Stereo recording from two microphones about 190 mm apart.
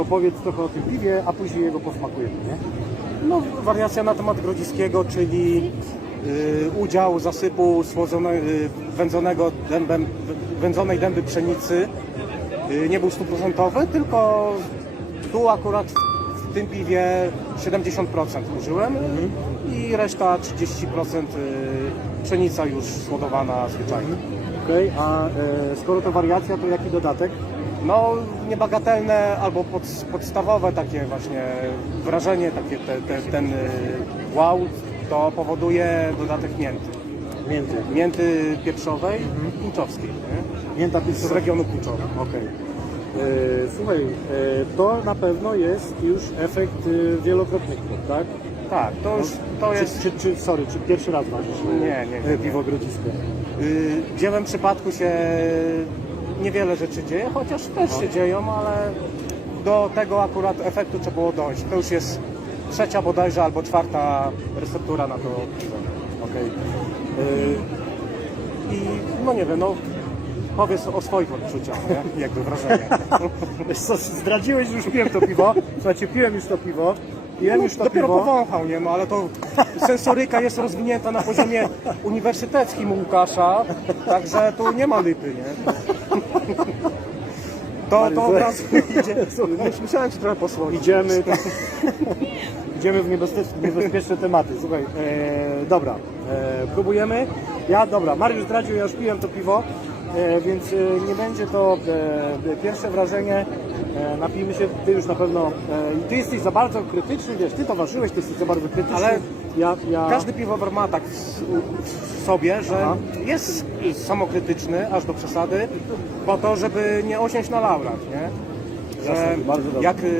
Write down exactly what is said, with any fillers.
Opowiedz trochę o tym piwie, a później jego posmakujemy, nie? No, wariacja na temat grodziskiego, czyli y, udział zasypu słodzone, y, wędzonego dębem, wędzonej dęby pszenicy y, nie był stuprocentowy, tylko tu akurat w tym piwie siedemdziesiąt procent użyłem mhm. i reszta trzydzieści procent y, pszenica już słodowana zwyczajnie. Okej, okay, a y, skoro to wariacja, to jaki dodatek? No, niebagatelne albo pod, podstawowe takie właśnie wrażenie, takie te, te, ten wow, to powoduje dodatek mięty. Mięty? Mięty pieprzowej mhm. i puczowskiej. Nie? Mięta pieprzowa z regionu Puczowa. Okej. Okay. Słuchaj, e, to na pewno jest już efekt e, wielokrotnych prób, tak? Tak, to już to jest... Czy, czy, sorry, czy pierwszy raz ważysz? Nie, nie. Piwo grodziskie. W dziełem przypadku się niewiele rzeczy dzieje, chociaż też się dzieją, ale do tego akurat efektu trzeba było dojść. To już jest trzecia bodajże albo czwarta receptura na to. Okej. Okay. I no nie wiem, no powiedz o swoich odczuciach, nie? Jakby wrażenie. Wiesz co, zdradziłeś, że już piłem to piwo. Słuchajcie, piłem już to piwo. No, już to dopiero piwo. powąchał, nie? No ale to sensoryka jest rozwinięta na poziomie uniwersyteckim u Łukasza, także tu nie ma lipy, nie? To, to od razu idzie. Musiałem się trochę posłodzić. Idziemy, idziemy w niebezpieczne, niebezpieczne tematy. Słuchaj, e, dobra, e, próbujemy. Ja, dobra, Mariusz zdradził, ja już piłem to piwo, e, więc e, nie będzie to e, pierwsze wrażenie. E, napijmy się, ty już na pewno, e, ty jesteś za bardzo krytyczny, wiesz, ty to ważyłeś, ty jesteś za bardzo krytyczny. Ale ja, ja... każdy piwowar ma tak w, w sobie, że Aha. jest samokrytyczny, aż do przesady, po to, żeby nie osiąść na laurach, nie? Że Jasne, bardzo jak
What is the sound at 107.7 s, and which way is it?
Speech, 15° left (ahead or behind).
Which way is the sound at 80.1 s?
Centre (ahead or behind).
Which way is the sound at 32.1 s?
Centre (ahead or behind).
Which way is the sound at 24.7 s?
15° left (ahead or behind).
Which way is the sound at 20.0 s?
Centre (ahead or behind).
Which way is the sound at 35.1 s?
5° right (ahead or behind).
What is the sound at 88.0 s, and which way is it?
A man's voice, 15° left (ahead or behind).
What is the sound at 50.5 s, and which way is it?
Speech, 20° left (ahead or behind).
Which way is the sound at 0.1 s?
10° left (ahead or behind).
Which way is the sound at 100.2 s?
15° left (ahead or behind).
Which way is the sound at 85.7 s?
15° left (ahead or behind).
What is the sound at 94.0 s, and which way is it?
A man's voice, 15° left (ahead or behind).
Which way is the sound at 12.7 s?
Centre (ahead or behind).